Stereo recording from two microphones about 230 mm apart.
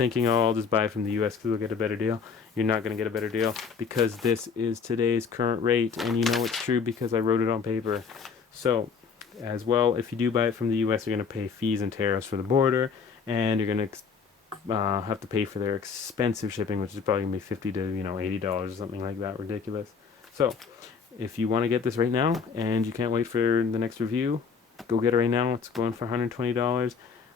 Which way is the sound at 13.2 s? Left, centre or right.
Right.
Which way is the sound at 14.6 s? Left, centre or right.
Right.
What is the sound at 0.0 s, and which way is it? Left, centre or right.
Speech, centre.